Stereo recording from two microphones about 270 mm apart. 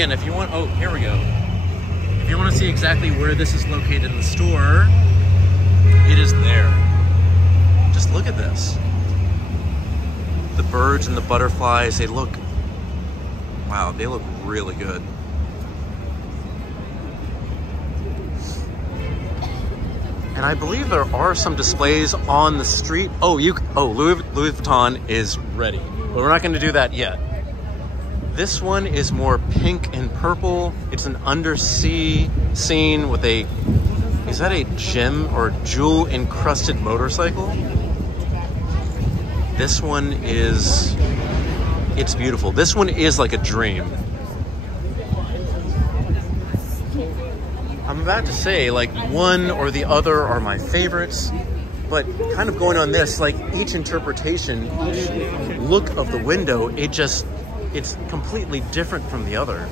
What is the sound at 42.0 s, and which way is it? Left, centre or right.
Speech, centre.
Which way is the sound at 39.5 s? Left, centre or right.
Centre.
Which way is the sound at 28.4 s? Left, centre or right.
Centre.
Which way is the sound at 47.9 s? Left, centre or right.
Centre.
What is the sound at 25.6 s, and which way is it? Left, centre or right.
Speech, right.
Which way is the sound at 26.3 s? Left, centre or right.
Centre.